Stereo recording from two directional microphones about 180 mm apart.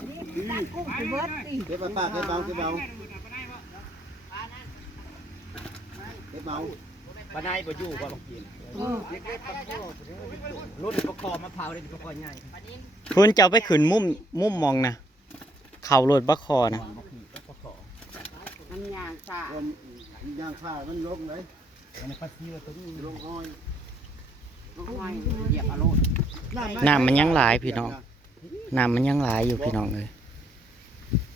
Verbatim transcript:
เก็บปากเก็บเบาเก็บเบาเก็บเบาปนายไปอยู่ว่าบางทีรุ่นประคอมะพร้าวเลยประคอใหญ่คุณจะไปขืนมุมมุมมองนะเข่าโรดประคอนะมันยางซ่ายางซ่ามันลงเลยมันปัสซี่ตัวนี้ลงอ้อยลงอ้อยเหยียบอารมณ์น้ำมันยังหลายพี่น้องน้ำมันยังหลายอยู่พี่น้องเลย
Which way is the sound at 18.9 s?
10° left (ahead or behind).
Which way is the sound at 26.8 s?
5° left (ahead or behind).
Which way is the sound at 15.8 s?
20° left (ahead or behind).